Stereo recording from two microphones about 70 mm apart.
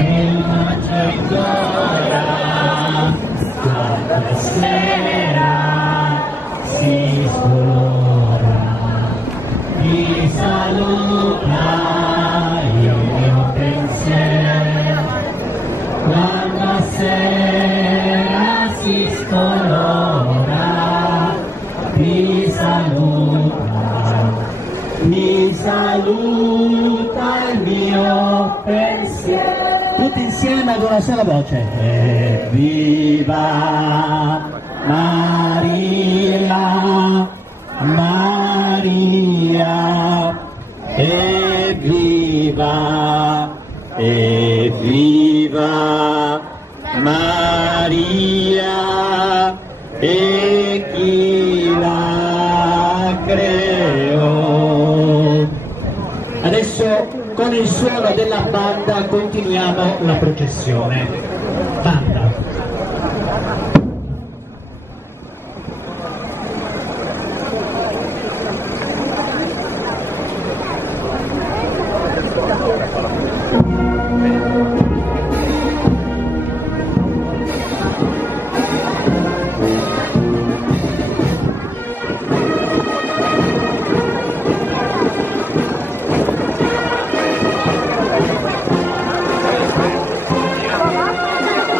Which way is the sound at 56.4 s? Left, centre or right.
Left.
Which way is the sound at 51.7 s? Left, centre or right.
Right.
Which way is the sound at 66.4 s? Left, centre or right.
Left.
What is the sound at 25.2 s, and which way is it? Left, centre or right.
Choir, left.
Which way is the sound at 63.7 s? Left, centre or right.
Centre.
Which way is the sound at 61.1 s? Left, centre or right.
Right.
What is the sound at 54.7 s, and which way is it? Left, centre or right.
Chant, left.